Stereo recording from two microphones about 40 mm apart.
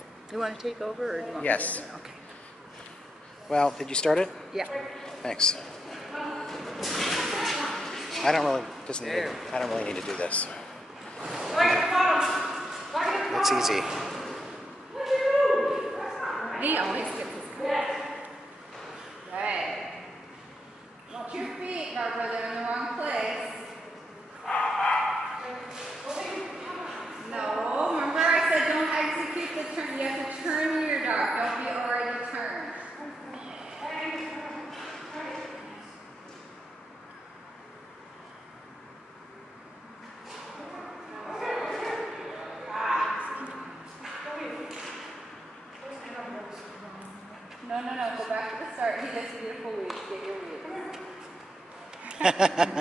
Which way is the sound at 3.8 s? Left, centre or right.
Centre.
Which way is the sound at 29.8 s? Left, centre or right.
Right.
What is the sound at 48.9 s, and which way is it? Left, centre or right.
A woman's voice, centre.